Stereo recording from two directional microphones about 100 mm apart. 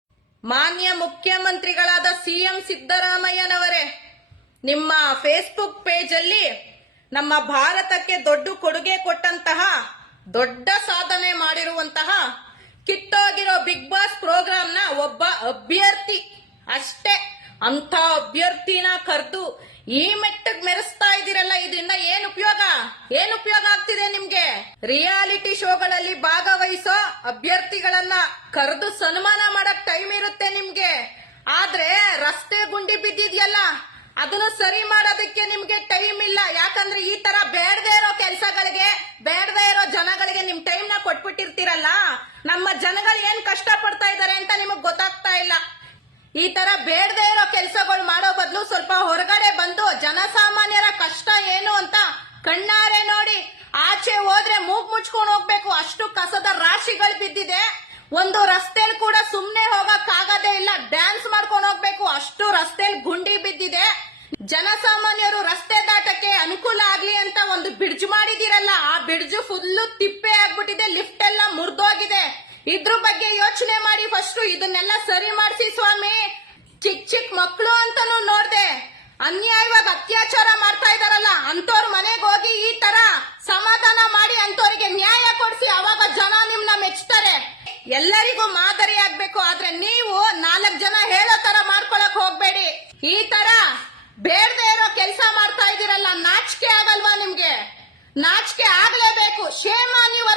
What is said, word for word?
ಮಾನ್ಯ ಮುಖ್ಯಮಂತ್ರಿಗಳಾದ ಸಿಎಂ ಸಿದ್ದರಾಮಯ್ಯನವರೇ, ನಿಮ್ಮ ಫೇಸ್ಬುಕ್ ಪೇಜ್ ಅಲ್ಲಿ ನಮ್ಮ ಭಾರತಕ್ಕೆ ದೊಡ್ಡ ಕೊಡುಗೆ ಕೊಟ್ಟಂತಹ, ದೊಡ್ಡ ಸಾಧನೆ ಮಾಡಿರುವಂತಹ ಕಿತ್ತೋಗಿರೋ ಬಿಗ್ ಬಾಸ್ ಪ್ರೋಗ್ರಾಮ್ ನ ಒಬ್ಬ ಅಭ್ಯರ್ಥಿ ಅಷ್ಟೇ, ಅಂತ ಅಭ್ಯರ್ಥಿನ ಕರೆದು ಈ ಮೆಟ್ಟಗ್ ಮೆರೆಸ್ತಾ ಇದ್ದೀರಲ್ಲ, ಇದರಿಂದ ಏನ್ ಉಪಯೋಗ ಏನ್ ಉಪಯೋಗ ಆಗ್ತಿದೆ ನಿಮ್ಗೆ? ರಿಯಾಲಿಟಿ ಶೋಗಳಲ್ಲಿ ಭಾಗವಹಿಸೋ ಅಭ್ಯರ್ಥಿಗಳನ್ನ ಕರೆದು ಸನ್ಮಾನ ಮಾಡಕ್ ಟೈಮ್ ಇರುತ್ತೆ ನಿಮ್ಗೆ, ಆದ್ರೆ ರಸ್ತೆ ಗುಂಡಿ ಬಿದ್ದಿದ್ಯಲ್ಲ ಅದನ್ನು ಸರಿ ಮಾಡೋದಕ್ಕೆ ನಿಮ್ಗೆ ಟೈಮ್ ಇಲ್ಲ. ಯಾಕಂದ್ರೆ ಈ ತರ ಬೇಡದೇ ಇರೋ ಕೆಲಸಗಳಿಗೆ, ಬೇಡದೇ ಇರೋ ಜನಗಳಿಗೆ ನಿಮ್ ಟೈಮ್ ನ ಕೊಟ್ಬಿಟ್ಟಿರ್ತೀರಲ್ಲ, ನಮ್ಮ ಜನಗಳು ಏನ್ ಕಷ್ಟ ಪಡ್ತಾ ಇದಾರೆ ಅಂತ ನಿಮಗ್ ಗೊತ್ತಾಗ್ತಾ ಇಲ್ಲ. ಈ ತರ ಬೇಡದೇ ಇರೋ ಕೆಲಸಗಳು ಮಾಡೋ ಬದಲು ಸ್ವಲ್ಪ ಹೊರಗಡೆ ಬಂದು ಜನಸಾಮಾನ್ಯರ ಕಷ್ಟ ಏನು ಅಂತ ಕಣ್ಣಾರೆ ನೋಡಿ. ಆಚೆ ಹೋದ್ರೆ ಮೂಗ್ ಮುಚ್ಕೊಂಡು ಹೋಗ್ಬೇಕು, ಅಷ್ಟು ಕಸದ ರಾಶಿಗಳು ಬಿದ್ದಿದೆ. ಒಂದು ರಸ್ತೆಲ್ ಕೂಡ ಸುಮ್ನೆ ಹೋಗಕ್ ಆಗದೇ ಇಲ್ಲ, ಡ್ಯಾನ್ಸ್ ಮಾಡ್ಕೊಂಡು ಹೋಗ್ಬೇಕು, ಅಷ್ಟು ರಸ್ತೆಲ್ ಗುಂಡಿ ಬಿದ್ದಿದೆ. ಜನಸಾಮಾನ್ಯರು ರಸ್ತೆ ದಾಟಕ್ಕೆ ಅನುಕೂಲ ಆಗ್ಲಿ ಅಂತ ಒಂದು ಬ್ರಿಡ್ಜ್ ಮಾಡಿದಿರಲ್ಲ, ಆ ಬ್ರಿಡ್ಜ್ ಫುಲ್ಲು ತಿಪ್ಪೆ ಆಗ್ಬಿಟ್ಟಿದೆ, ಲಿಫ್ಟ್ ಎಲ್ಲ ಮುರಿದೋಗಿದೆ. ಇದ್ರ ಬಗ್ಗೆ ಯೋಚನೆ ಮಾಡಿ ಫಸ್ಟ್, ಇದನ್ನೆಲ್ಲ ಸರಿ ಮಾಡಿಸಿ ಸ್ವಾಮಿ. ಚಿಕ್ಕ ಚಿಕ್ಕ ಮಕ್ಕಳು ಅಂತಾನು ನೋಡ್ದೆ ಅನ್ಯಾಯವಾಗಿ ಅತ್ಯಾಚಾರ ಮಾಡ್ತಾ ಇದಾರಲ್ಲ, ಅಂತವ್ರ ಮನೆಗೆ ಹೋಗಿ ಈ ತರ ಸಮಾಧಾನ ಮಾಡಿ ಅಂತವ್ರಿಗೆ ನ್ಯಾಯ ಕೊಡಿಸಿ, ಅವಾಗ ಜನ ನಿಮ್ನ ಮೆಚ್ತಾರೆ. ಎಲ್ಲರಿಗೂ ಮಾದರಿ ಆಗ್ಬೇಕು, ಆದ್ರೆ ನೀವು ನಾಲ್ಕು ಜನ ಹೇಳೋ ತರ ಮಾಡ್ಕೊಳಕ್ ಹೋಗ್ಬೇಡಿ. ಈ ತರ ಬೇಡದೇ ಇರೋ ಕೆಲಸ ಮಾಡ್ತಾ ಇದೀರಲ್ಲ, ನಾಚಿಕೆ ಆಗಲ್ವಾ ನಿಮ್ಗೆ? ನಾಚಿಕೆ ಆಗ್ಲೇಬೇಕು. Shame on your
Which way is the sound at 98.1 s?
40° left (ahead or behind).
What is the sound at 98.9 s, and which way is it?
A woman's voice, 45° left (ahead or behind).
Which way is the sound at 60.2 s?
30° left (ahead or behind).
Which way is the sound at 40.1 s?
30° left (ahead or behind).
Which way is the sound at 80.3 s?
35° left (ahead or behind).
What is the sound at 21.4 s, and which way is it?
A woman's voice, 40° left (ahead or behind).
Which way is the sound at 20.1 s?
40° left (ahead or behind).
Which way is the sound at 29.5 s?
35° left (ahead or behind).